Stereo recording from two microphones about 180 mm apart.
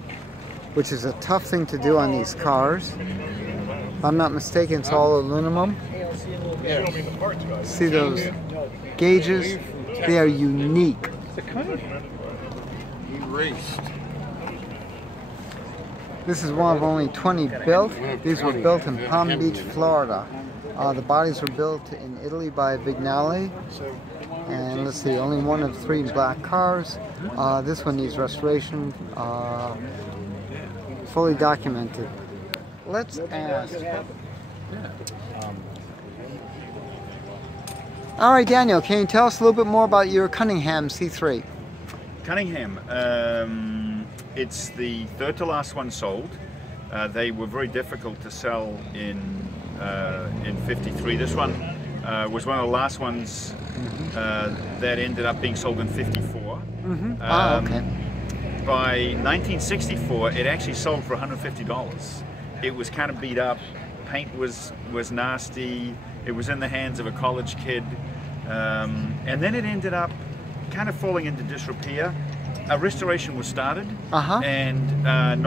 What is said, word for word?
which is a tough thing to do on these cars. If I'm not mistaken, it's all aluminum. See those gauges? They are unique. Erased. This is one of only twenty built. These were built in Palm Beach, Florida. Uh, the bodies were built in Italy by Vignale. And let's see, only one of three black cars. Uh, this one needs restoration, uh, fully documented. Let's ask. All right, Daniel, can you tell us a little bit more about your Cunningham C three? Cunningham, um, it's the third to last one sold. Uh, they were very difficult to sell in uh, in fifty-three. This one uh, was one of the last ones uh, that ended up being sold in fifty-four. Mm-hmm. um, ah, okay. By nineteen sixty-four, it actually sold for one hundred fifty dollars. It was kind of beat up. Paint was was nasty. It was in the hands of a college kid, um, and then it ended up kind of falling into disrepair. A restoration was started, uh-huh. and uh,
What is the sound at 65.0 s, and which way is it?
Speech, centre (ahead or behind).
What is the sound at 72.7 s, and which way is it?
Speech, centre (ahead or behind).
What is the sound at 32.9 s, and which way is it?
Speech, centre (ahead or behind).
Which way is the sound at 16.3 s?
5° right (ahead or behind).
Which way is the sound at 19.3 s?
15° right (ahead or behind).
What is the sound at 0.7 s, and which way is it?
Speech, 20° right (ahead or behind).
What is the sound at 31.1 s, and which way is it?
Speech, 15° right (ahead or behind).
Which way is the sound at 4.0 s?
15° right (ahead or behind).